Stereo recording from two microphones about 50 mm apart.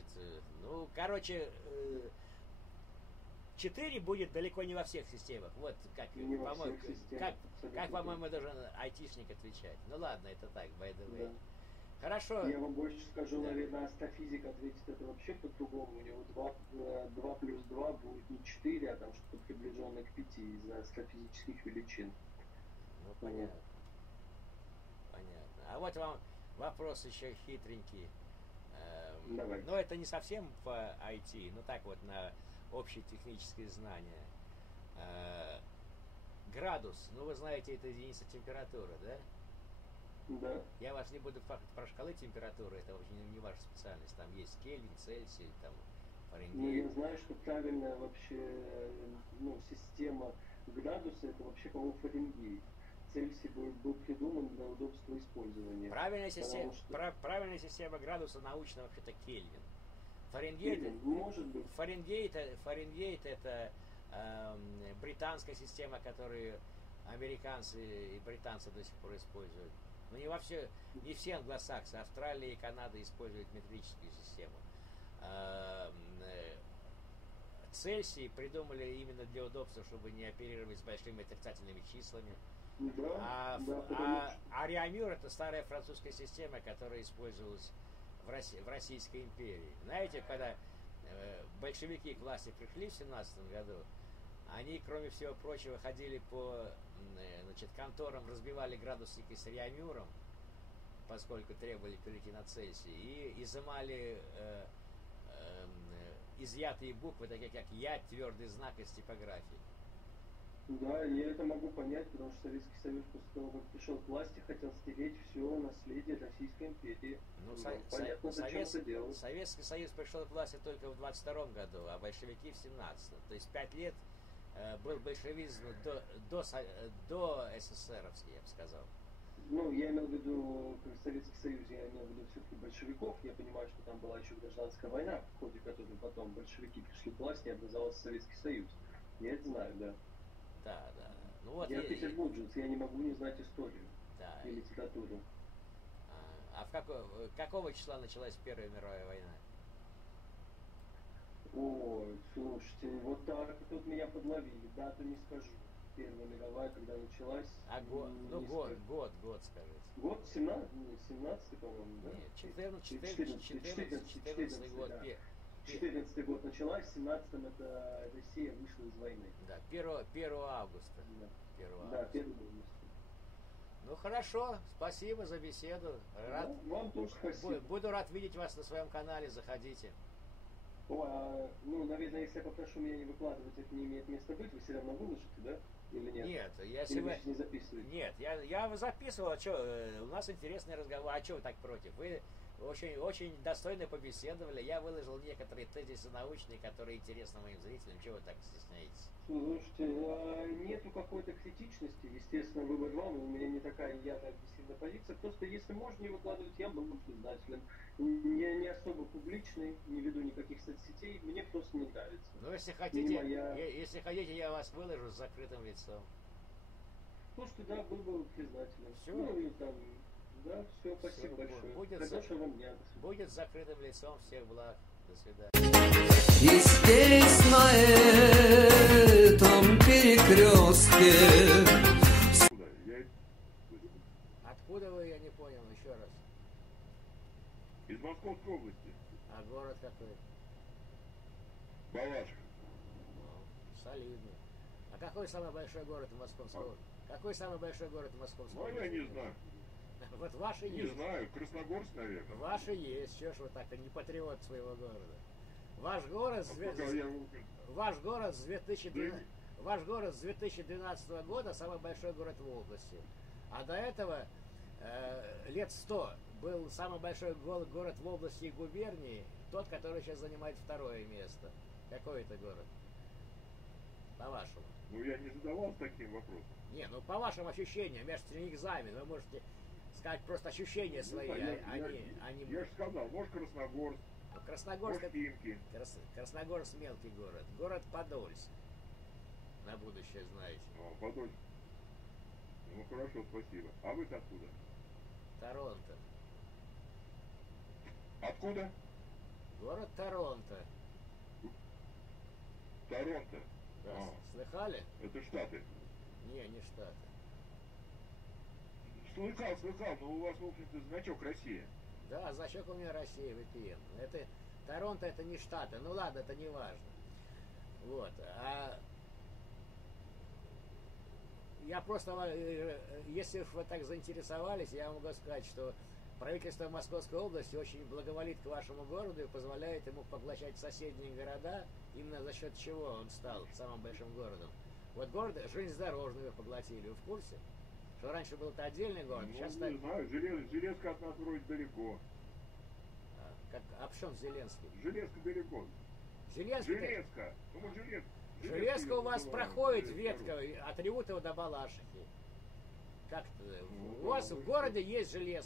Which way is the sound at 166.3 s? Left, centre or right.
Centre.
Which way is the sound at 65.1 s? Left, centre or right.
Left.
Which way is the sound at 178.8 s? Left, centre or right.
Left.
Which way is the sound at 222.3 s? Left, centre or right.
Left.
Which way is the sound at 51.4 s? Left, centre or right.
Centre.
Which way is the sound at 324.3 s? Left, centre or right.
Left.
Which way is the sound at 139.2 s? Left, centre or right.
Left.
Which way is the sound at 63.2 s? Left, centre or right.
Left.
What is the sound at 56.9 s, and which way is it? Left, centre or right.
Speech, left.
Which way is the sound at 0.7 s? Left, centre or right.
Left.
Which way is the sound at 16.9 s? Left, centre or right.
Centre.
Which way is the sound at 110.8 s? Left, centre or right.
Centre.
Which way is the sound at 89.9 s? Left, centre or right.
Left.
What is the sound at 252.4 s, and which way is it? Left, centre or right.
A man's voice, left.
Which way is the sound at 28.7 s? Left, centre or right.
Left.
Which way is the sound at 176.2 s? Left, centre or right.
Left.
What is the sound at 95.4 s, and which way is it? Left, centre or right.
Speech, left.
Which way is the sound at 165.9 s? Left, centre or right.
Centre.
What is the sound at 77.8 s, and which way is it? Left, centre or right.
Speech, left.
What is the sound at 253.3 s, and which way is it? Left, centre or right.
A man's voice, left.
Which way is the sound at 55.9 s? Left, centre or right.
Left.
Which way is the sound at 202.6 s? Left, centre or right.
Centre.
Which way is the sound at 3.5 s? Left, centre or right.
Left.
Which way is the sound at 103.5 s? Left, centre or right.
Left.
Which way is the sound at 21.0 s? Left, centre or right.
Left.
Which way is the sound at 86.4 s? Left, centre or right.
Left.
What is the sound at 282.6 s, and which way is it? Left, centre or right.
Speech, centre.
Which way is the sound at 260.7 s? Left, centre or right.
Left.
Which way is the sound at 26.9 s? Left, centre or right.
Left.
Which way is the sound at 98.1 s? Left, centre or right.
Left.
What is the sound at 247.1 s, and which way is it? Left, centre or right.
A man's voice, left.